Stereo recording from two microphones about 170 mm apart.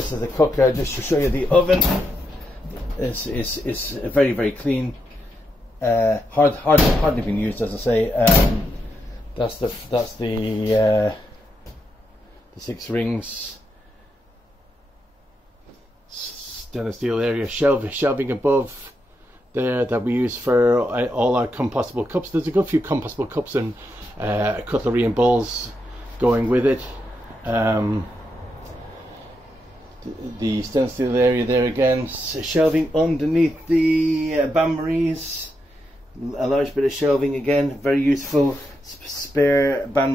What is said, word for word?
So the cooker, just to show you the oven, is is is very very clean. Uh, hard hard hardly been used, as I say. Um, that's the that's the uh, the six rings stainless steel area shelf shelving above there that we use for all our compostable cups. There's a good few compostable cups and uh, cutlery and bowls going with it. Um, the, the stainless steel area there again, shelving underneath the uh, bain-maries, a large bit of shelving again, very useful. Spare bain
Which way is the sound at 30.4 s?
20° right (ahead or behind).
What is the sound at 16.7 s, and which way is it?
Speech, centre (ahead or behind).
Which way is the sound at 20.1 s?
10° right (ahead or behind).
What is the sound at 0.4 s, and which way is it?
Speech, 20° left (ahead or behind).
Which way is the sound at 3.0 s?
10° left (ahead or behind).